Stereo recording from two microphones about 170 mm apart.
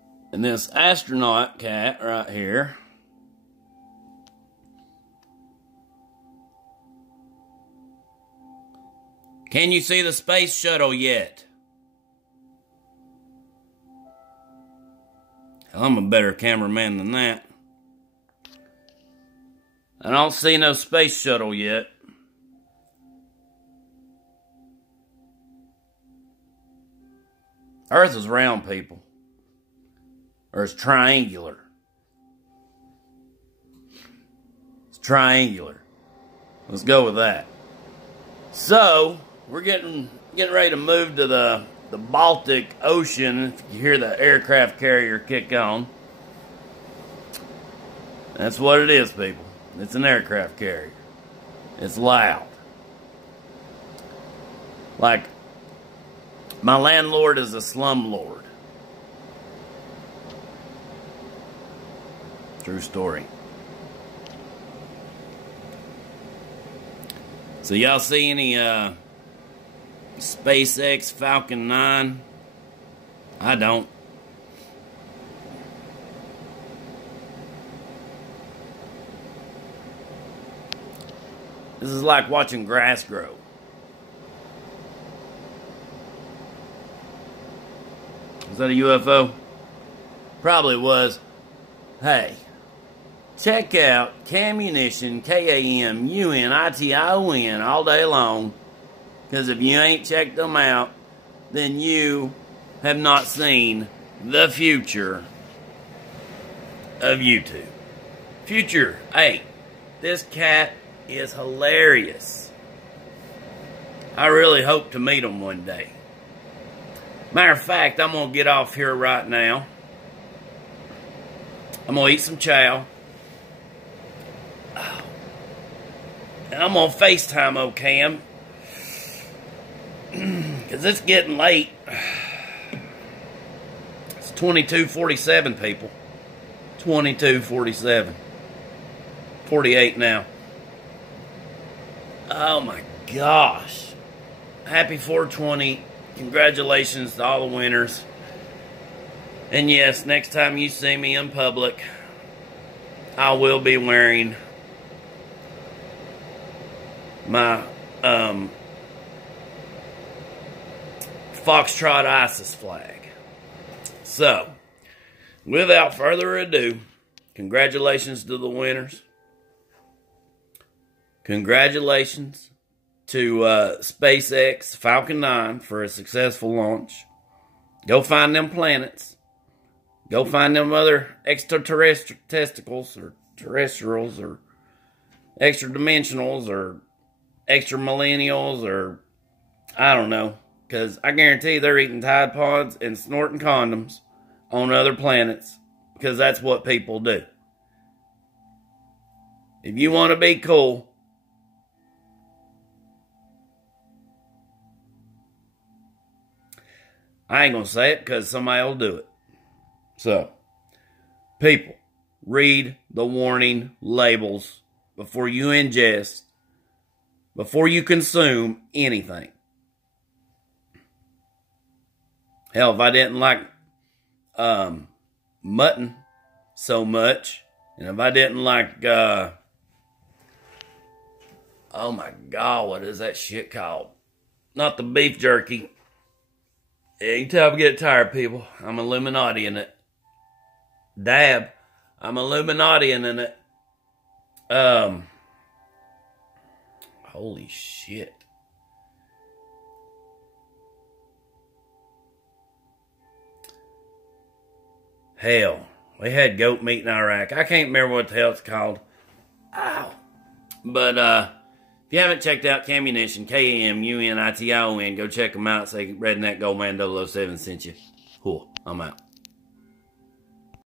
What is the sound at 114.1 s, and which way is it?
A man's voice, 15° right (ahead or behind).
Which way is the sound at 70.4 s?
65° right (ahead or behind).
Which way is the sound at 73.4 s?
65° right (ahead or behind).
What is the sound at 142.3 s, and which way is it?
Speech, 5° right (ahead or behind).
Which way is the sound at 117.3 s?
10° right (ahead or behind).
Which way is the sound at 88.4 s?
5° right (ahead or behind).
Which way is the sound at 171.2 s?
10° right (ahead or behind).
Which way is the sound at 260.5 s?
10° right (ahead or behind).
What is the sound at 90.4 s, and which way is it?
Speech, 20° right (ahead or behind).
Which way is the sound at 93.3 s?
15° right (ahead or behind).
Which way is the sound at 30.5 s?
20° right (ahead or behind).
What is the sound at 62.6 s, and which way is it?
A man's voice, 20° right (ahead or behind).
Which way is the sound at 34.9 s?
20° right (ahead or behind).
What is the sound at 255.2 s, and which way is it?
A man's voice, 10° right (ahead or behind).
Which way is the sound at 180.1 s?
10° right (ahead or behind).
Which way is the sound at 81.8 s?
15° right (ahead or behind).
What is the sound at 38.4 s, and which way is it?
A man's voice, 20° right (ahead or behind).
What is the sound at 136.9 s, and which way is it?
Speech, 5° right (ahead or behind).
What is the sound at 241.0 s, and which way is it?
Speech, 5° right (ahead or behind).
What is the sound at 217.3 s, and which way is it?
Speech, 10° right (ahead or behind).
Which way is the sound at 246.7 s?
10° right (ahead or behind).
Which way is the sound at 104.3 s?
Centre (ahead or behind).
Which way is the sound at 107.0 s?
10° right (ahead or behind).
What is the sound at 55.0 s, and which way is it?
Speech, 20° right (ahead or behind).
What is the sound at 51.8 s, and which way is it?
Speech, 20° right (ahead or behind).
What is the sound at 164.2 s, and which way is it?
Speech, 10° right (ahead or behind).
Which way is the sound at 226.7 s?
10° right (ahead or behind).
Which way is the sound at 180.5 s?
10° right (ahead or behind).